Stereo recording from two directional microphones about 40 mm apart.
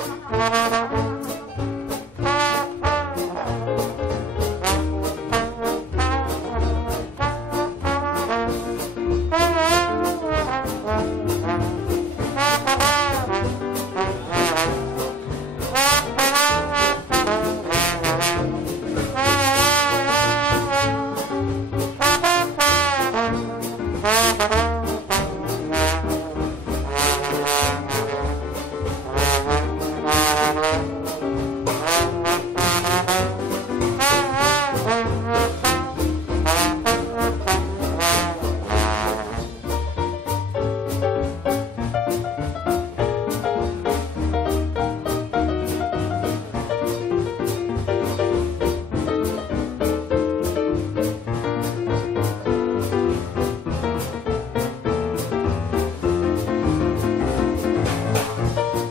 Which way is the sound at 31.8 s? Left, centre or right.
Left.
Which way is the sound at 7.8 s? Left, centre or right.
Left.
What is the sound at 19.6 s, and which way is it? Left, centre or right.
Music, left.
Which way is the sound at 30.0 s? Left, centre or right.
Left.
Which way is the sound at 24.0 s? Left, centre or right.
Left.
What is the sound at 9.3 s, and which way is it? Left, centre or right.
Music, left.